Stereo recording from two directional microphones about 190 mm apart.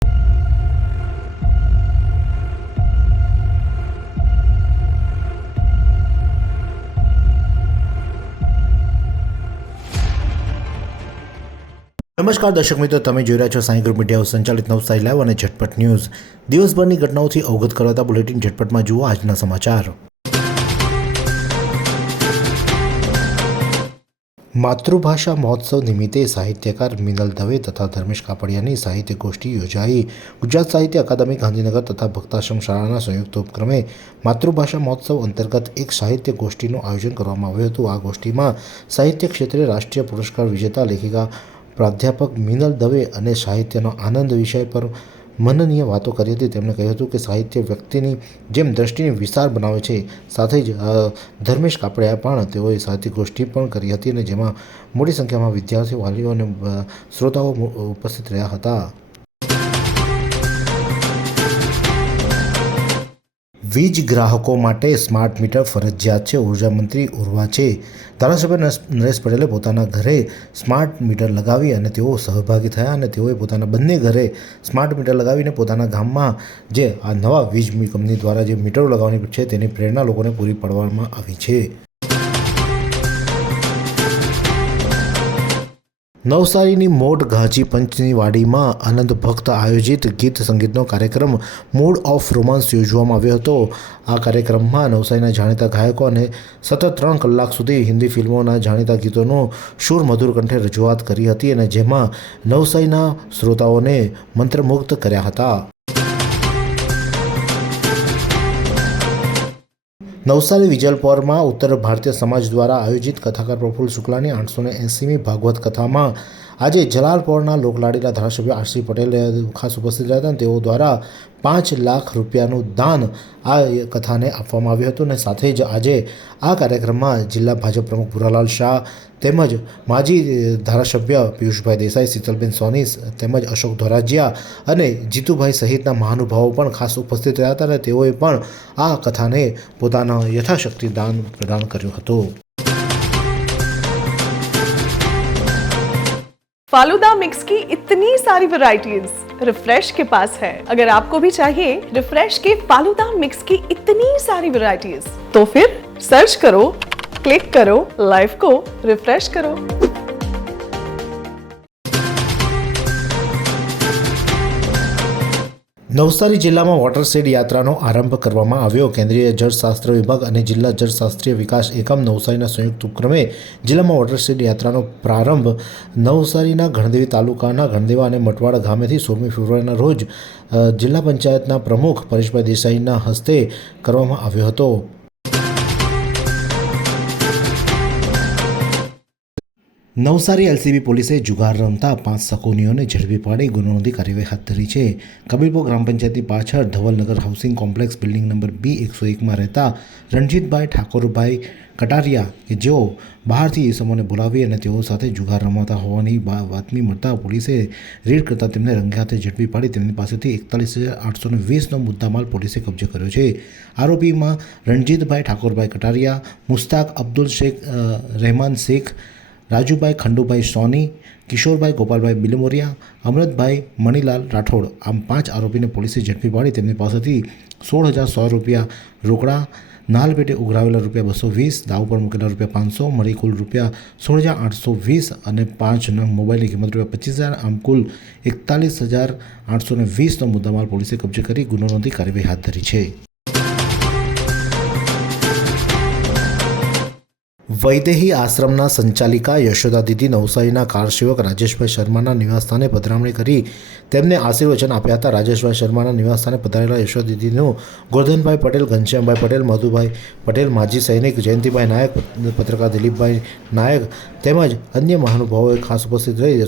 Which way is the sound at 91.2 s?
30° right (ahead or behind).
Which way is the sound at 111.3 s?
20° right (ahead or behind).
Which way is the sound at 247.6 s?
40° right (ahead or behind).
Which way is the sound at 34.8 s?
5° left (ahead or behind).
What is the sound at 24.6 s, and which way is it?
Speech, 15° right (ahead or behind).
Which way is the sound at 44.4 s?
20° right (ahead or behind).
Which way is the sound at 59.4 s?
Centre (ahead or behind).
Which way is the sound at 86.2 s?
35° right (ahead or behind).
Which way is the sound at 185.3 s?
Centre (ahead or behind).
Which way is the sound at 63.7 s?
20° right (ahead or behind).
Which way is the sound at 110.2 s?
20° right (ahead or behind).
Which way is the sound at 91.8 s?
40° right (ahead or behind).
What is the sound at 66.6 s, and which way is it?
Speech, 25° right (ahead or behind).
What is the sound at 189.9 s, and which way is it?
Speech, 45° right (ahead or behind).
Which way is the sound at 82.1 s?
Centre (ahead or behind).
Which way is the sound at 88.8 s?
45° right (ahead or behind).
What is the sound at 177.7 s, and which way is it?
Speech, 30° right (ahead or behind).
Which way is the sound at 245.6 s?
Centre (ahead or behind).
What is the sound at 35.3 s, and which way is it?
Speech, 15° right (ahead or behind).